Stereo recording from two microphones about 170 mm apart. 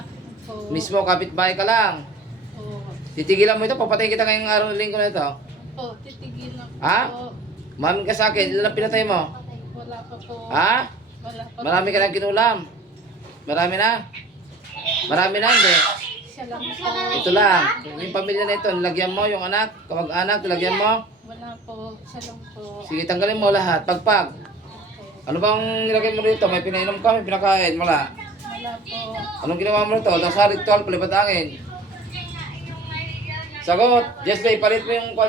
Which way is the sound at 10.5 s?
20° left (ahead or behind).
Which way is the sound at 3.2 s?
20° left (ahead or behind).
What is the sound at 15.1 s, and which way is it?
Speech, 20° left (ahead or behind).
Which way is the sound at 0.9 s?
20° left (ahead or behind).